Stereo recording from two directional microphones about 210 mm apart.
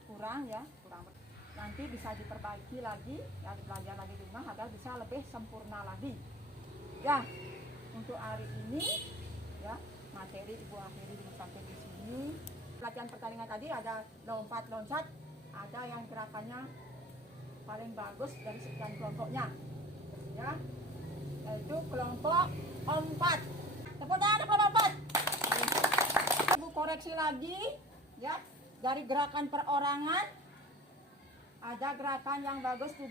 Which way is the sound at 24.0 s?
20° right (ahead or behind).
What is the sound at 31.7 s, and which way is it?
Speech, 15° right (ahead or behind).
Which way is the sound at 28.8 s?
20° right (ahead or behind).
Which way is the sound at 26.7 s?
15° right (ahead or behind).